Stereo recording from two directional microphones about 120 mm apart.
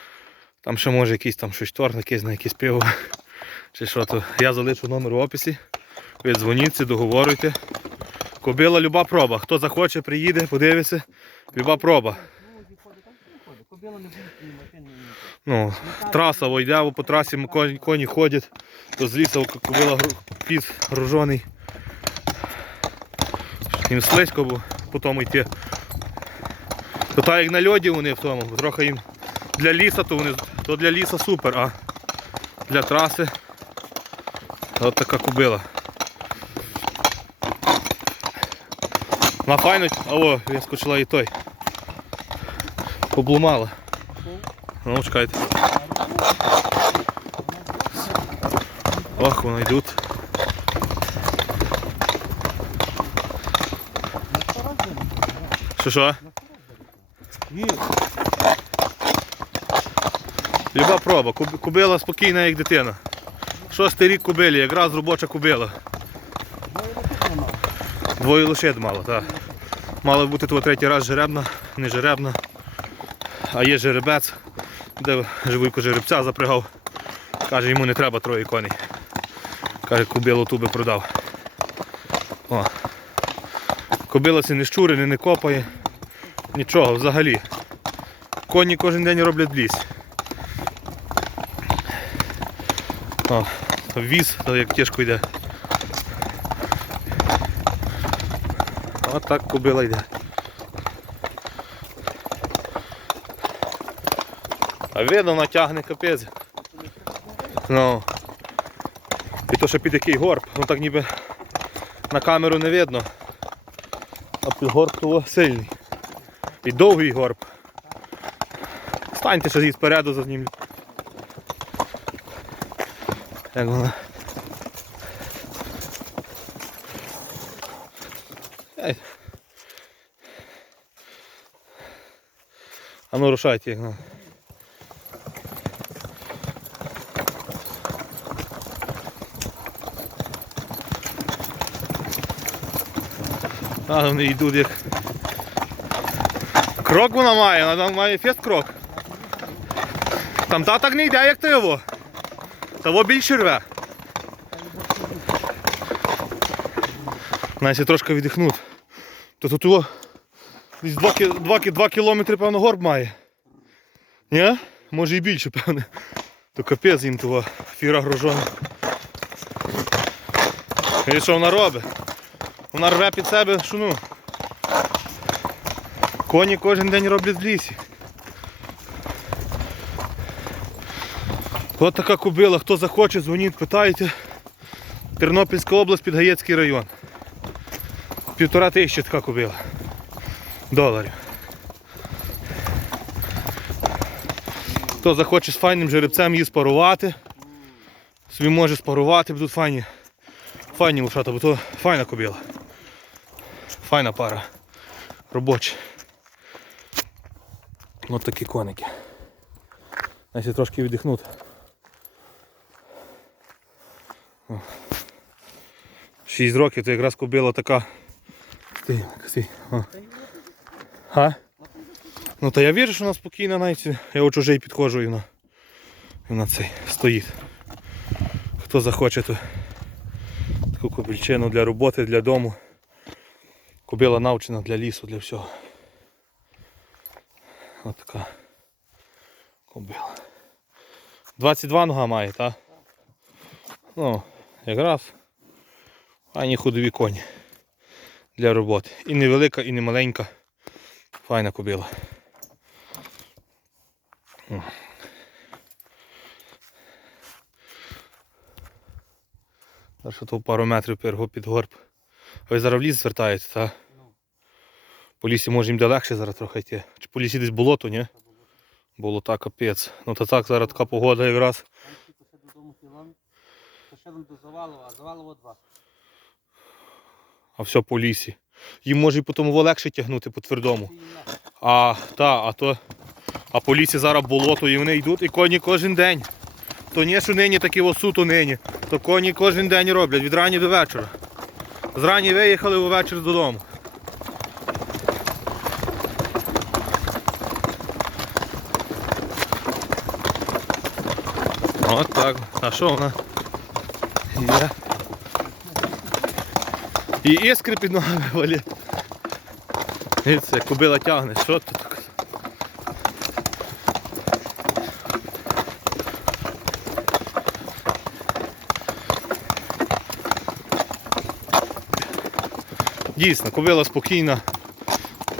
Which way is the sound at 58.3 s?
65° right (ahead or behind).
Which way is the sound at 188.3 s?
25° right (ahead or behind).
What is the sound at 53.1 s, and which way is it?
Clip-clop, 55° right (ahead or behind).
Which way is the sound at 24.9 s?
20° right (ahead or behind).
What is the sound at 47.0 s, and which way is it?
Clip-clop, 20° right (ahead or behind).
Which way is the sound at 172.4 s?
Centre (ahead or behind).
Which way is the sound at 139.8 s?
40° right (ahead or behind).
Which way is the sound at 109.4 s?
15° right (ahead or behind).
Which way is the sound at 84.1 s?
5° right (ahead or behind).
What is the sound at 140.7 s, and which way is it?
Clip-clop, 25° right (ahead or behind).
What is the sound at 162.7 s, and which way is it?
Speech, 10° right (ahead or behind).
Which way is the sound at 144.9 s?
20° right (ahead or behind).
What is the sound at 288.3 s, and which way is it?
Speech, 25° right (ahead or behind).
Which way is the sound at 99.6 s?
30° right (ahead or behind).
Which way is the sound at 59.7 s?
45° right (ahead or behind).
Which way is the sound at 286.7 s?
25° right (ahead or behind).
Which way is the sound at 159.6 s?
Centre (ahead or behind).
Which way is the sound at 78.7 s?
70° right (ahead or behind).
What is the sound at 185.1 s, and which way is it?
Speech, 15° right (ahead or behind).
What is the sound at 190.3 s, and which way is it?
Clip-clop, 20° right (ahead or behind).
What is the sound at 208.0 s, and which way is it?
Speech, 20° left (ahead or behind).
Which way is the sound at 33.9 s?
65° right (ahead or behind).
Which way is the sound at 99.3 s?
10° right (ahead or behind).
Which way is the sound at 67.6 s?
45° right (ahead or behind).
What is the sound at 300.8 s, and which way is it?
Clip-clop, 5° right (ahead or behind).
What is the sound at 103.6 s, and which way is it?
Clip-clop, 65° right (ahead or behind).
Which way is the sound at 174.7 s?
45° right (ahead or behind).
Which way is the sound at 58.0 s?
40° right (ahead or behind).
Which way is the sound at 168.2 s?
20° right (ahead or behind).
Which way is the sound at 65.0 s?
20° right (ahead or behind).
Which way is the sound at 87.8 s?
35° right (ahead or behind).